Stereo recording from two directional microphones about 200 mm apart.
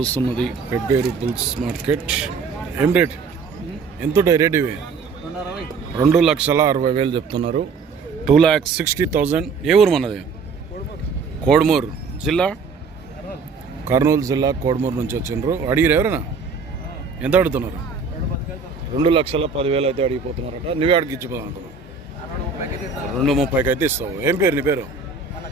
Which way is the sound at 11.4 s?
Centre (ahead or behind).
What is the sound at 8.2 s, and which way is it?
Speech, centre (ahead or behind).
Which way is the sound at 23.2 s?
Centre (ahead or behind).